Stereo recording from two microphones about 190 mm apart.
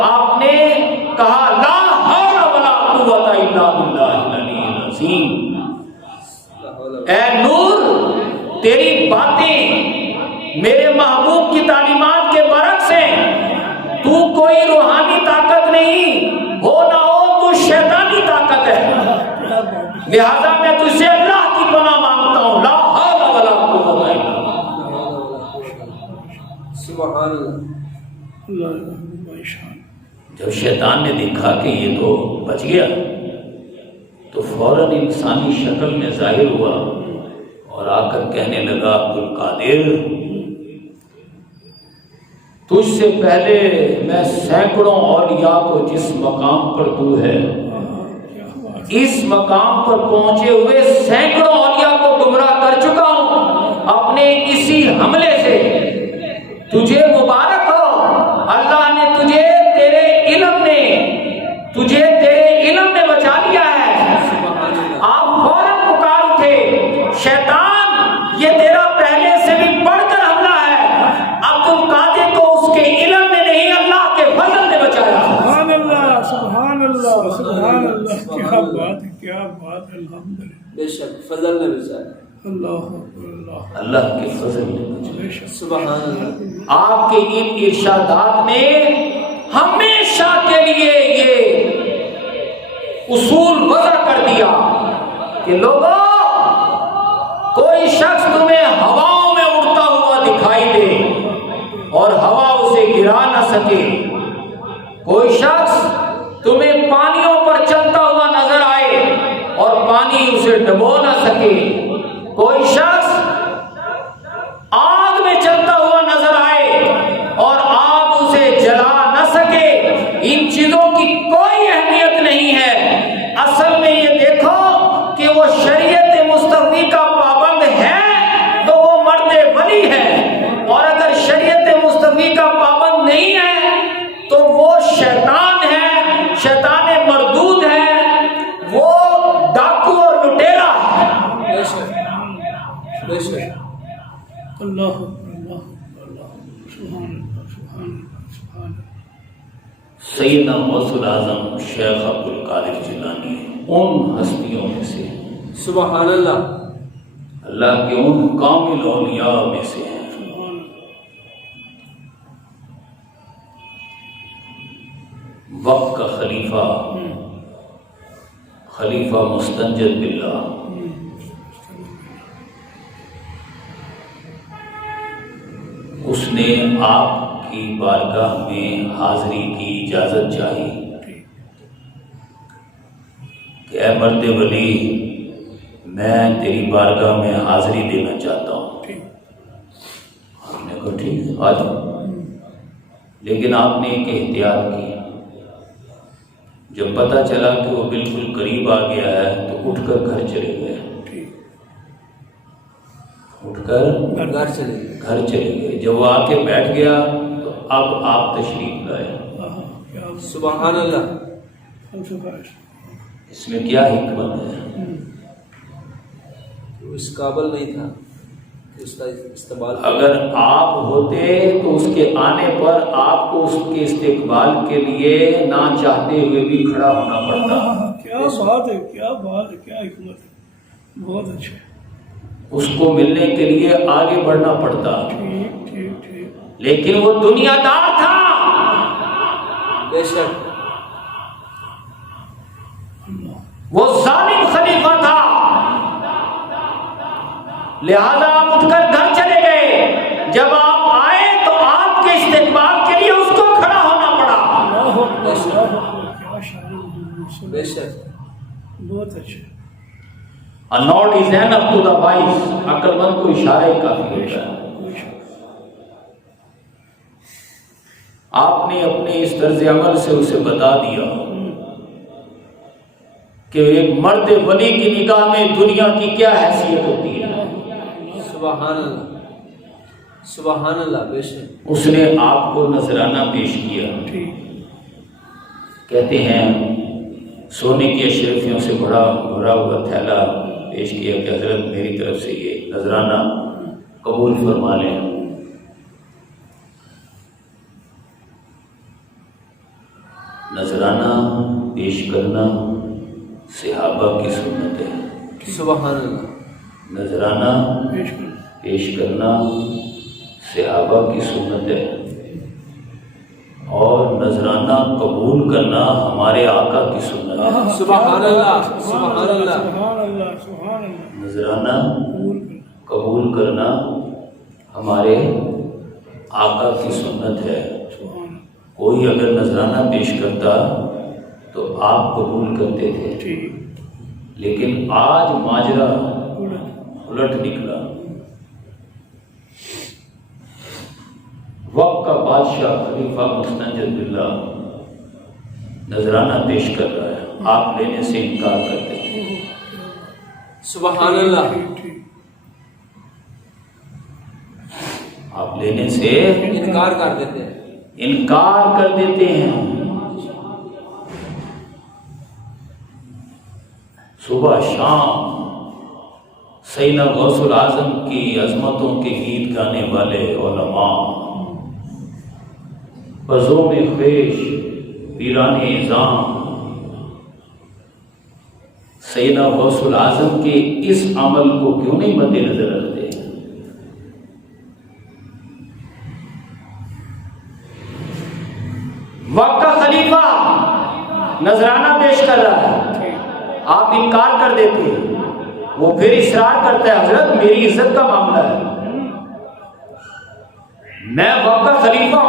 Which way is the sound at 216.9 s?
25° left (ahead or behind).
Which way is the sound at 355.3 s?
Centre (ahead or behind).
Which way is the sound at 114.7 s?
Centre (ahead or behind).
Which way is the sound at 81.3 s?
30° left (ahead or behind).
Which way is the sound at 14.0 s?
Centre (ahead or behind).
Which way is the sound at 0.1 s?
Centre (ahead or behind).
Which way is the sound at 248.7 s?
Centre (ahead or behind).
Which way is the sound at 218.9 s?
30° left (ahead or behind).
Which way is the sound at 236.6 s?
Centre (ahead or behind).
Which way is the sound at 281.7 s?
Centre (ahead or behind).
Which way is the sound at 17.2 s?
Centre (ahead or behind).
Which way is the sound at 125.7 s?
Centre (ahead or behind).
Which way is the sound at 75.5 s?
45° right (ahead or behind).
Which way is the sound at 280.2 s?
30° left (ahead or behind).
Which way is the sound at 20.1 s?
Centre (ahead or behind).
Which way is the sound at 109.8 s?
Centre (ahead or behind).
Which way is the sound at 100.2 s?
Centre (ahead or behind).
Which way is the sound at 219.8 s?
Centre (ahead or behind).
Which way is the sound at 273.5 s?
Centre (ahead or behind).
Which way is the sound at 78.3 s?
45° right (ahead or behind).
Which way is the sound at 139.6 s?
Centre (ahead or behind).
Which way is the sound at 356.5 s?
25° left (ahead or behind).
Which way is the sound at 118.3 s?
Centre (ahead or behind).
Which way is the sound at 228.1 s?
45° right (ahead or behind).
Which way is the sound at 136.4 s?
Centre (ahead or behind).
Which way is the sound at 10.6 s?
Centre (ahead or behind).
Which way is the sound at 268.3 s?
Centre (ahead or behind).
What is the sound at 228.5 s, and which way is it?
Speech, 40° right (ahead or behind).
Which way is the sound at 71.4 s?
Centre (ahead or behind).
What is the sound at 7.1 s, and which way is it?
Mantra, centre (ahead or behind).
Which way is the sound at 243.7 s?
Centre (ahead or behind).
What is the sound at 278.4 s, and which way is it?
Speech, 30° left (ahead or behind).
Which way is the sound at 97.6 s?
Centre (ahead or behind).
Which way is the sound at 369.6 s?
Centre (ahead or behind).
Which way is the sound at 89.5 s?
Centre (ahead or behind).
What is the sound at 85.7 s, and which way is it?
A man's voice, 30° left (ahead or behind).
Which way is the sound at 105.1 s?
Centre (ahead or behind).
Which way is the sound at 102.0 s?
Centre (ahead or behind).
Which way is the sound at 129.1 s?
Centre (ahead or behind).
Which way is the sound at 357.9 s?
Centre (ahead or behind).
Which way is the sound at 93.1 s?
Centre (ahead or behind).